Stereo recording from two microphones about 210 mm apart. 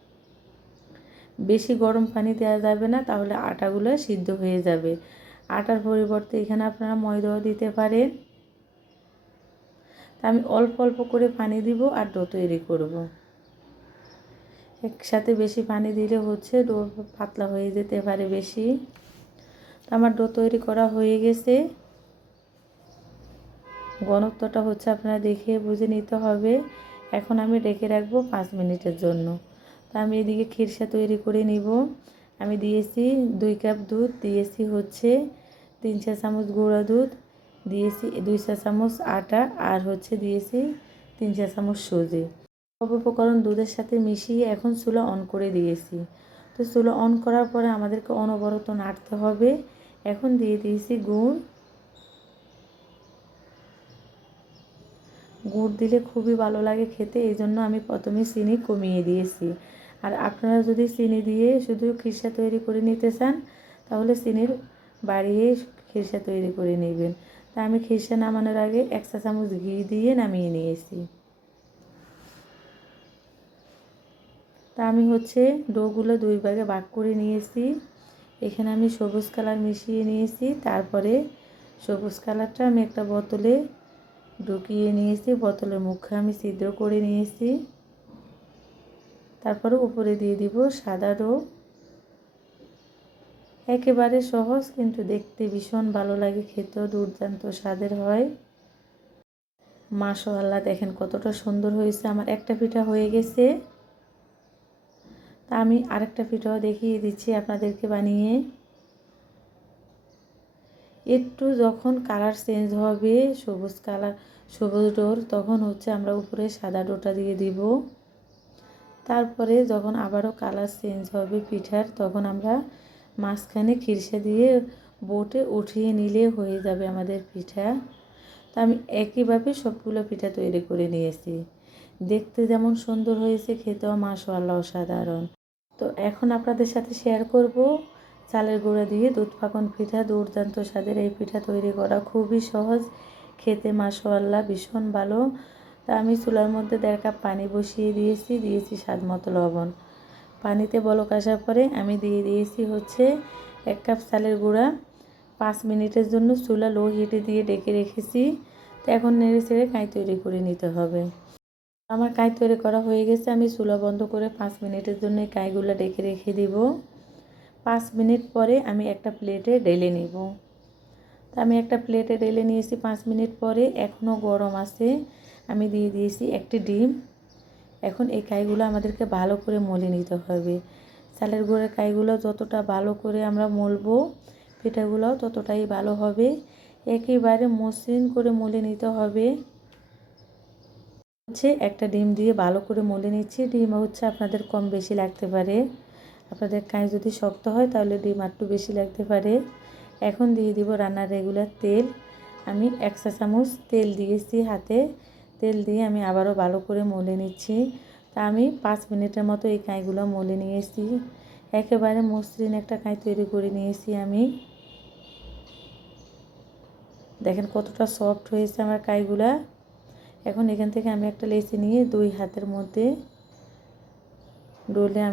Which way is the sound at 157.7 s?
5° right (ahead or behind).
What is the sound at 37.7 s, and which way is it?
A woman's voice, 25° right (ahead or behind).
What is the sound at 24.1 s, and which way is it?
A woman's voice, centre (ahead or behind).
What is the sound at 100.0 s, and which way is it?
Speech, centre (ahead or behind).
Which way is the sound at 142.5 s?
5° left (ahead or behind).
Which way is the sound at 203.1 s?
15° left (ahead or behind).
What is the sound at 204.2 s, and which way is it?
A woman's voice, centre (ahead or behind).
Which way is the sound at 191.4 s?
Centre (ahead or behind).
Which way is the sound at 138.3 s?
Centre (ahead or behind).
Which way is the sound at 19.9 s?
5° left (ahead or behind).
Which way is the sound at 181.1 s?
5° right (ahead or behind).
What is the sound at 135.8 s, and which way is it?
A woman's voice, centre (ahead or behind).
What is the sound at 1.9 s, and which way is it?
Speech, 5° right (ahead or behind).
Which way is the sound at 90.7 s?
Centre (ahead or behind).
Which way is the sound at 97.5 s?
5° right (ahead or behind).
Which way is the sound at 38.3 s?
Centre (ahead or behind).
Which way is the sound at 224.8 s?
10° left (ahead or behind).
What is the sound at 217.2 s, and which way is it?
A woman's voice, centre (ahead or behind).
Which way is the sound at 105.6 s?
15° left (ahead or behind).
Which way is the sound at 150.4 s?
Centre (ahead or behind).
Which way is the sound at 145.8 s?
Centre (ahead or behind).